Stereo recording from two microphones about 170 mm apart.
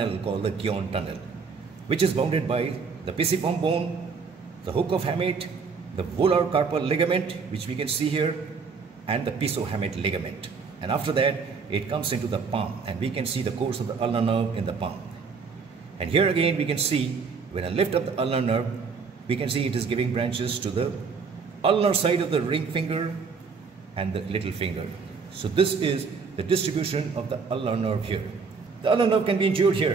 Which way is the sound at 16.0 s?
35° right (ahead or behind).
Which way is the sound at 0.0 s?
35° right (ahead or behind).